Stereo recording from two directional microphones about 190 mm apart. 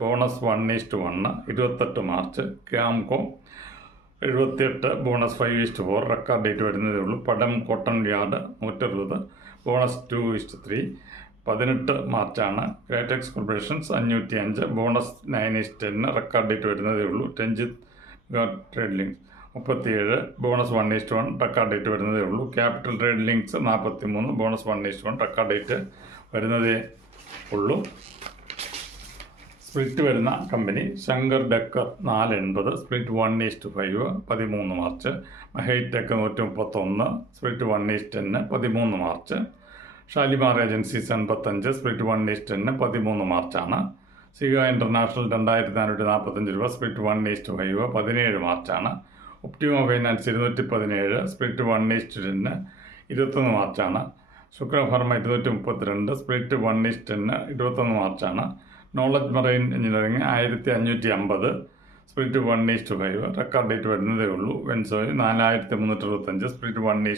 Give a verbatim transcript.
Bonus one is to one ഇരുപത്തെട്ട് March Camco എഴുപത്തിയെട്ട് bonus five east four record date വരുന്നതേ ഉള്ളൂ. പടം cotton yard നൂറ്ററുപത് bonus to east three പതിനെട്ട് മാർച്ചാണ്. ഗ്രേറ്റെക്സ് കോർപ്പറേഷൻസ് അഞ്ഞൂറ്റി അഞ്ച് bonus nine east ten record date വരുന്നതേ ഉള്ളൂ. രഞ്ജിത്ത് ട്രേഡ് ലിങ്ക്സ് മുപ്പത്തിയേഴ് bonus one is to one record date വരുന്നതേ ഉള്ളൂ. ക്യാപിറ്റൽ ട്രേഡ് ലിങ്ക്സ് നാൽപ്പത്തി മൂന്ന് bonus one is to one record date വരുന്നതേ ഉള്ളൂ. സ്പ്ലിറ്റ് വരുന്ന കമ്പനി ശങ്കർ ഡെക്കർ നാല് എൺപത് സ്പ്ലിറ്റ് വൺ ഈസ്റ്റ് ഫൈവ് പതിമൂന്ന് മാർച്ച്. മഹൈടെക് നൂറ്റി മുപ്പത്തൊന്ന് സ്പ്ലിറ്റ് വൺ ഈസ്റ്റ് ടെന്ന് പതിമൂന്ന് മാർച്ച്. ഷാലിമാർ ഏജൻസീസ് എൺപത്തഞ്ച് സ്പ്ലിറ്റ് വൺ ഈസ്റ്റ് ടെന്ന് പതിമൂന്ന് മാർച്ചാണ്. സിഗ ഇൻ്റർനാഷണൽ രണ്ടായിരത്തി നാനൂറ്റി നാൽപ്പത്തഞ്ച് രൂപ സ്പ്ലിറ്റ് വൺ ഈസ്റ്റ് ഫൈവ് പതിനേഴ് മാർച്ചാണ്. ഒപ്റ്റിമോ ഫൈനാൻസ് ഇരുന്നൂറ്റി പതിനേഴ് സ്പ്ലിറ്റ് വൺ ഈസ്റ്റ് ടെന്ന് ഇരുപത്തൊന്ന് മാർച്ചാണ്. ശുക്രഫർമ ഇരുന്നൂറ്റി മുപ്പത്തിരണ്ട് സ്പ്ലിറ്റ് വൺ ഈസ്റ്റ് ടെന്ന് ഇരുപത്തൊന്ന് മാർച്ചാണ്. നോളജ് മറൈൻ എഞ്ചിനീയറിംഗ് ആയിരത്തി അഞ്ഞൂറ്റി അമ്പത് split one is to five record date വരുന്നതേ ഉള്ളൂ. വെൻസോയ് നാലായിരത്തി മുന്നൂറ്റി അറുപത്തഞ്ച് സ്പ്ലിറ്റ് വൺ ഈസ്റ്റ്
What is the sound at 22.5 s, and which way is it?
Speech, 15° right (ahead or behind).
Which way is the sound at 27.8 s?
30° right (ahead or behind).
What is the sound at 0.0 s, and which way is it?
Speech, 15° right (ahead or behind).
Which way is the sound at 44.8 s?
15° right (ahead or behind).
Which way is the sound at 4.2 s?
15° right (ahead or behind).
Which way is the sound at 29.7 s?
15° right (ahead or behind).